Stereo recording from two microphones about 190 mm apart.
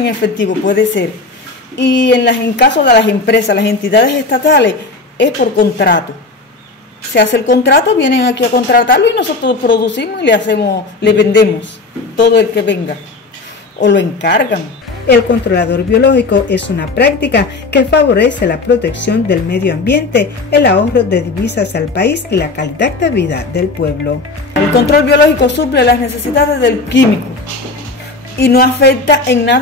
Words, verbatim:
En efectivo puede ser. Y en, las, en caso de las empresas, las entidades estatales, es por contrato. Se hace el contrato, vienen aquí a contratarlo y nosotros producimos y le hacemos, le vendemos todo el que venga. O lo encargan. El controlador biológico es una práctica que favorece la protección del medio ambiente, el ahorro de divisas al país y la calidad de vida del pueblo. El control biológico suple las necesidades del químico y no afecta en nada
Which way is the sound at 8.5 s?
45° left (ahead or behind).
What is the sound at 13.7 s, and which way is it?
Speech, 70° left (ahead or behind).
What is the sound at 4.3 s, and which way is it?
A woman's voice, 60° left (ahead or behind).